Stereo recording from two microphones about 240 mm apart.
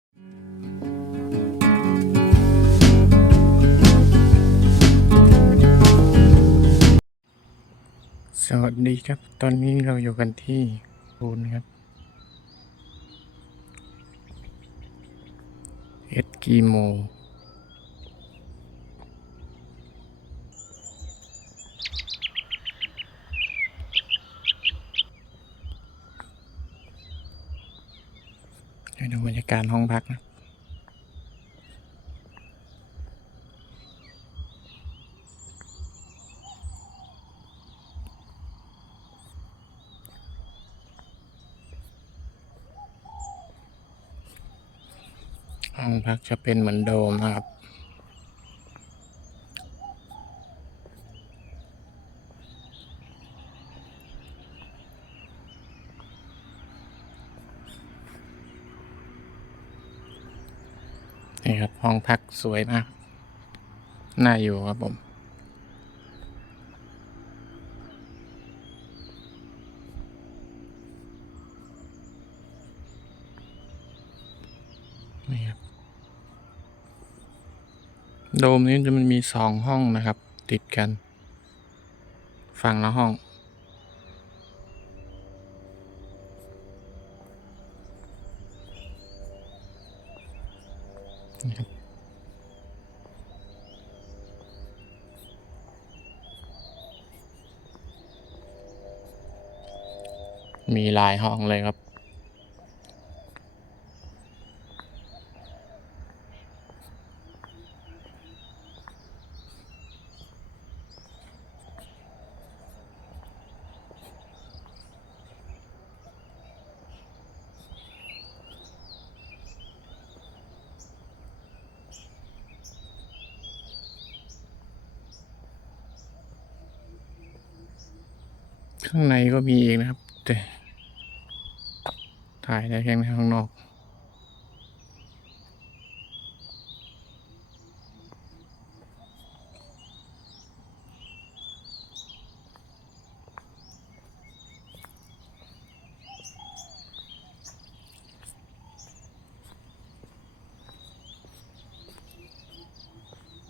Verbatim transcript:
สวัสดีครับตอนนี้เราอยู่กันที่ศูนย์ครับเอสกิโมให้ดูบรรยากาศห้องพักนะห้องพักจะเป็นเหมือนโดมนะครับนี่ครับห้องพักสวยมากน่าอยู่ครับผมนี่ครับโดมนี้จะมันมีสองห้องนะครับติดกันฝั่งละห้องนี่ครับมีหลายห้องเลยครับข้างในก็มีอีกนะครับแต่ถ่ายได้แค่ในข้างนอก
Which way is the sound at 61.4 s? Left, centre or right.
Centre.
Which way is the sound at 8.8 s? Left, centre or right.
Centre.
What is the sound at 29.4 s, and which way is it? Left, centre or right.
Speech, left.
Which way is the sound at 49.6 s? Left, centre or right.
Centre.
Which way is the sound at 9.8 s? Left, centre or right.
Left.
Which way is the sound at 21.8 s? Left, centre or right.
Centre.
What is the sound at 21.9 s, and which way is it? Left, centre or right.
Chirp, centre.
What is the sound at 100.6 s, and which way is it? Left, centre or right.
Speech, left.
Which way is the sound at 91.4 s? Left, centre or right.
Centre.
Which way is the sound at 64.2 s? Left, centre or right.
Centre.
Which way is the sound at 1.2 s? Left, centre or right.
Centre.